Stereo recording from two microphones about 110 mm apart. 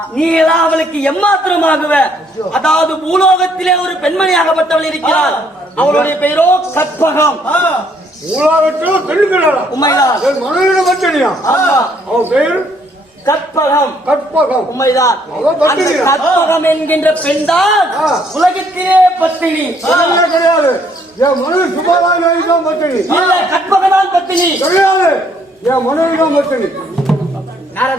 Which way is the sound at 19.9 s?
30° left (ahead or behind).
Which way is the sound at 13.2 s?
25° left (ahead or behind).